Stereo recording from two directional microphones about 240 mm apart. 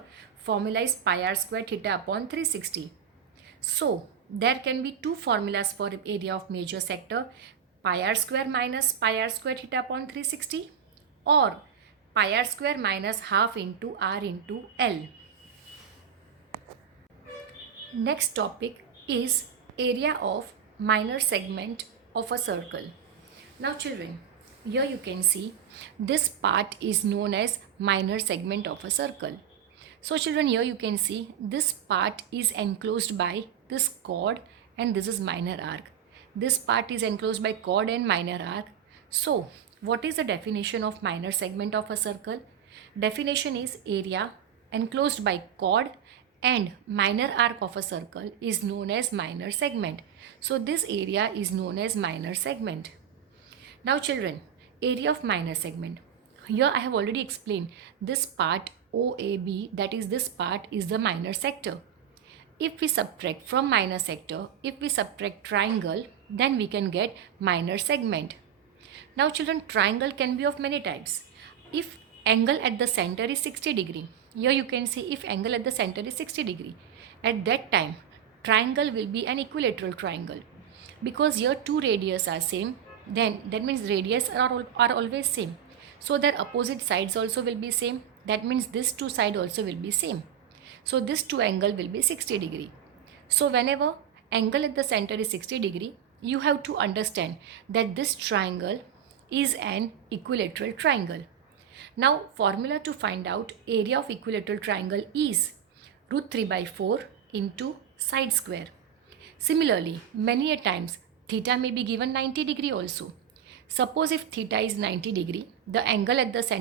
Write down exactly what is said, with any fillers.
Formula is pi r square theta upon three sixty. So there can be two formulas for area of major sector, pi r square minus pi r square theta upon three sixty or pi r square minus half into r into L. Next topic is area of minor segment of a circle. Now children, here you can see this part is known as minor segment of a circle. So children, here you can see this part is enclosed by this chord and this is minor arc. This part is enclosed by chord and minor arc. So what is the definition of minor segment of a circle? Definition is area enclosed by chord and minor arc of a circle is known as minor segment. So this area is known as minor segment. Now children, area of minor segment. Here I have already explained this part O A B, that is this part is the minor sector. If we subtract from minor sector, if we subtract triangle, then we can get minor segment. Now children, triangle can be of many types. If angle at the center is sixty degree, here you can see if angle at the center is sixty degree, at that time triangle will be an equilateral triangle. Because here two radius are same, then that means radius are, are always same. So their opposite sides also will be same. That means this two side also will be same. So this two angle will be sixty degree. So whenever angle at the center is sixty degree, you have to understand that this triangle is an equilateral triangle. Now formula to find out area of equilateral triangle is root three by four into side square. Similarly, many a times theta may be given ninety degree also. Suppose if theta is ninety degree, the angle at the center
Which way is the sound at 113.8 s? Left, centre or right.
Right.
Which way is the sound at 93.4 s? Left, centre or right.
Right.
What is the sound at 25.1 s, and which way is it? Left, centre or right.
A woman's voice, right.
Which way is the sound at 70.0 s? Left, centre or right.
Right.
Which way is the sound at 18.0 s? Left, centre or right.
Right.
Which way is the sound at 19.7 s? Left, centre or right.
Right.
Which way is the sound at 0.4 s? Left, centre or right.
Right.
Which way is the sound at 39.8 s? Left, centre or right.
Right.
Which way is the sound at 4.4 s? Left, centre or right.
Right.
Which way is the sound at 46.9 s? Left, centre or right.
Right.